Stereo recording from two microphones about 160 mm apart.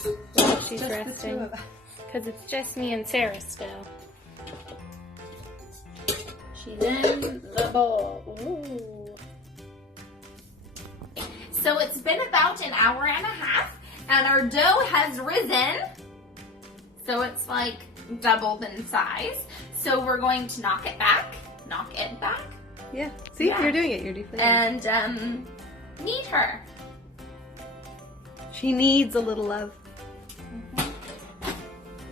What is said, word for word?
while she's just resting. Because it's just me and Sarah still. She's in the bowl. Ooh. So it's been about an hour and a half, and our dough has risen. So it's like doubled in size. So we're going to knock it back. Knock it back. Yeah. See, yeah. You're doing it. You're deflating. And um, knead her. She needs a little love.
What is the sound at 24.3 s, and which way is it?
Music, 20° left (ahead or behind).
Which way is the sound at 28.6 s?
10° left (ahead or behind).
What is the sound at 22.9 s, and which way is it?
A woman's voice, 5° left (ahead or behind).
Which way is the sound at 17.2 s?
Centre (ahead or behind).